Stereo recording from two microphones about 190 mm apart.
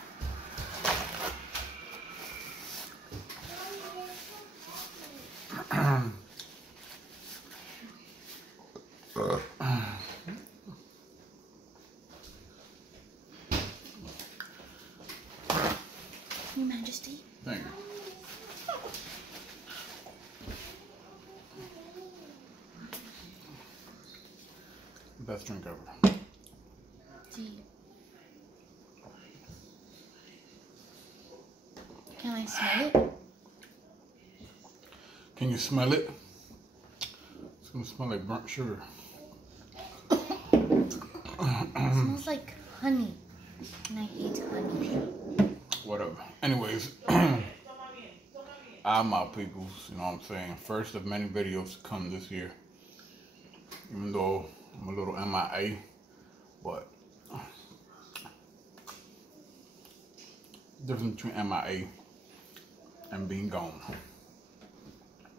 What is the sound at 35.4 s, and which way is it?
Speech, centre (ahead or behind).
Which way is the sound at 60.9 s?
5° right (ahead or behind).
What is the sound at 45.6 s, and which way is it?
Throat clearing, 5° right (ahead or behind).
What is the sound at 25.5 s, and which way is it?
Speech, 5° right (ahead or behind).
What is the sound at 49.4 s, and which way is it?
Speech, centre (ahead or behind).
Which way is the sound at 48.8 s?
Centre (ahead or behind).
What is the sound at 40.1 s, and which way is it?
Cough, 20° right (ahead or behind).